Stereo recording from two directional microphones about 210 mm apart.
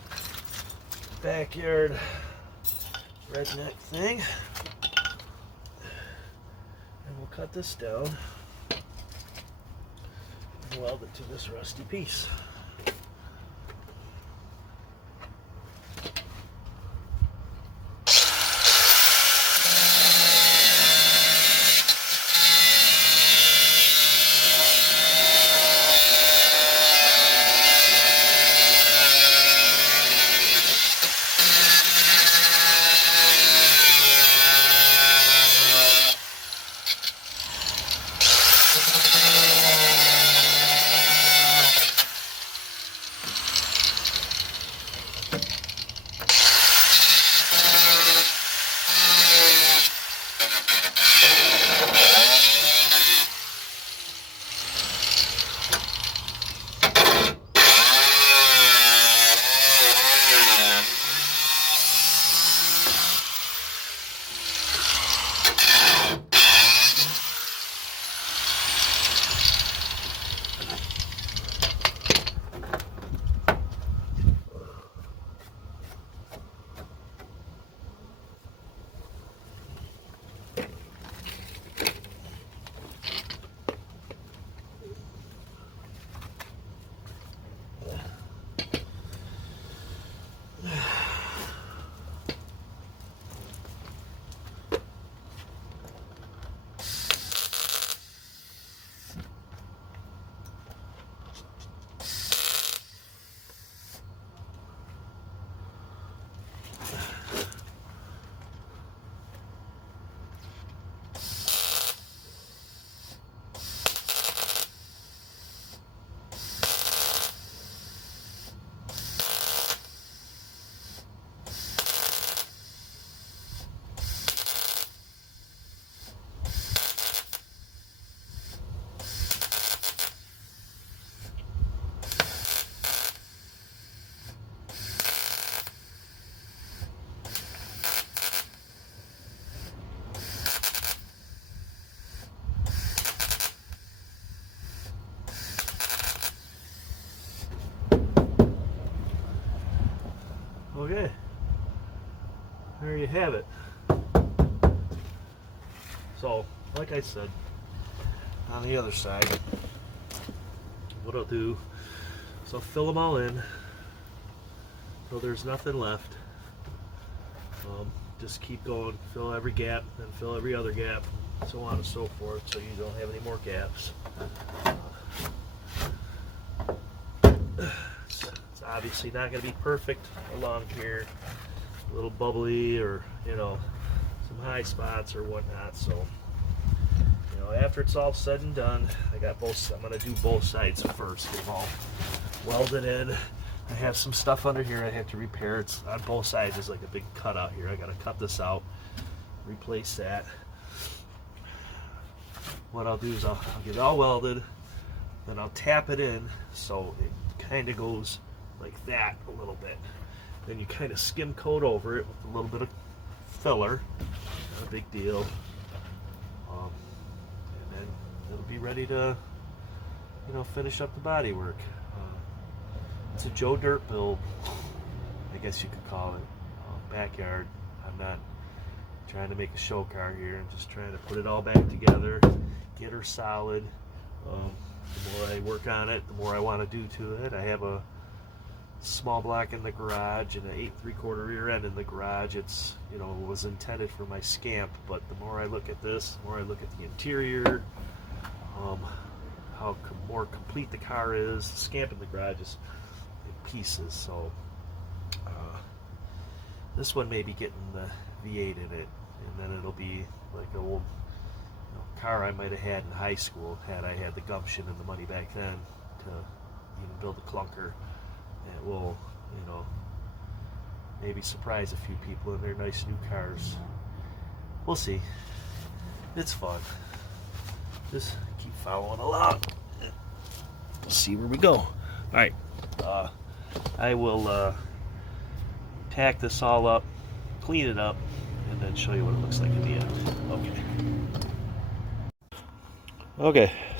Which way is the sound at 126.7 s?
Centre (ahead or behind).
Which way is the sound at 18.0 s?
Centre (ahead or behind).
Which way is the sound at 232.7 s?
15° left (ahead or behind).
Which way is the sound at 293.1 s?
30° right (ahead or behind).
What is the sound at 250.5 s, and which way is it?
Speech, 15° left (ahead or behind).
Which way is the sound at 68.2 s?
Centre (ahead or behind).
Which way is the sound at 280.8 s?
40° left (ahead or behind).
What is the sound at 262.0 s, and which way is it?
Speech, 15° left (ahead or behind).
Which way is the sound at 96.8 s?
Centre (ahead or behind).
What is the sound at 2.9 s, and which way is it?
Cutlery, centre (ahead or behind).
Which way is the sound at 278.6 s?
10° left (ahead or behind).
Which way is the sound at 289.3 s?
10° left (ahead or behind).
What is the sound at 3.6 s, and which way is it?
Speech, 15° left (ahead or behind).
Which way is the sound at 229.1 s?
15° left (ahead or behind).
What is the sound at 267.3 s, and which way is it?
Speech, 15° left (ahead or behind).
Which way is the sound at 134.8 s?
Centre (ahead or behind).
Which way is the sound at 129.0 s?
Centre (ahead or behind).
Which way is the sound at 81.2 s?
45° left (ahead or behind).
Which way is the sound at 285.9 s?
5° left (ahead or behind).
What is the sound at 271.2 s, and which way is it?
Speech, 15° left (ahead or behind).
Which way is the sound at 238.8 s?
15° left (ahead or behind).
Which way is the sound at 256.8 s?
10° left (ahead or behind).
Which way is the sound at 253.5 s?
15° left (ahead or behind).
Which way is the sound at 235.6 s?
15° left (ahead or behind).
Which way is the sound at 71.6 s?
Centre (ahead or behind).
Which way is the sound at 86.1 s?
Centre (ahead or behind).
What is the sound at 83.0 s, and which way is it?
Mechanisms, centre (ahead or behind).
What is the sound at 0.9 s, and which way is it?
Speech, centre (ahead or behind).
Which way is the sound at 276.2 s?
15° left (ahead or behind).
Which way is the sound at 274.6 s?
15° left (ahead or behind).